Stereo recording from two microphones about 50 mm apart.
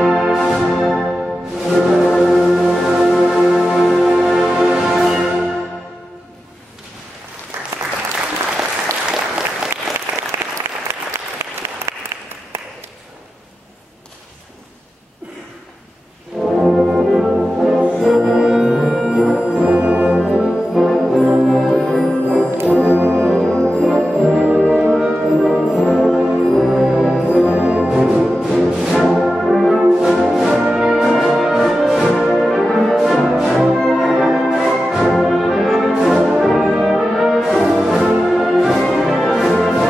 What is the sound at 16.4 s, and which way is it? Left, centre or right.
Brass instrument, centre.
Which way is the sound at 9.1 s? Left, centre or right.
Centre.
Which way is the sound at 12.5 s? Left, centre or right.
Right.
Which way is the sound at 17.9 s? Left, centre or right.
Centre.